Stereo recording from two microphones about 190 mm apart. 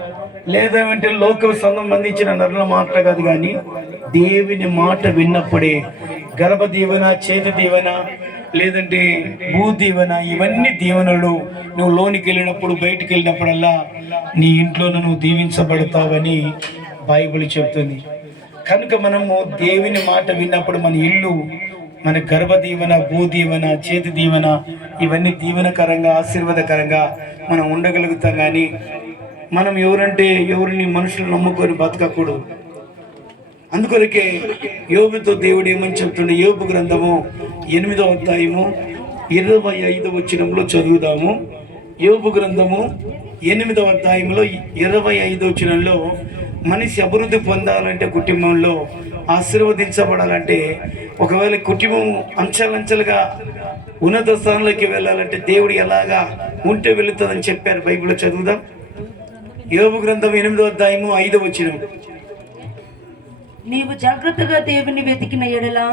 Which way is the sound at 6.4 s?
15° right (ahead or behind).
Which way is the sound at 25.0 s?
10° right (ahead or behind).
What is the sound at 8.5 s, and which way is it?
A man's voice, 60° right (ahead or behind).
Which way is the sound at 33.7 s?
45° right (ahead or behind).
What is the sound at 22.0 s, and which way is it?
A man's voice, 60° left (ahead or behind).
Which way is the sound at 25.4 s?
30° right (ahead or behind).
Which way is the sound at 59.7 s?
45° right (ahead or behind).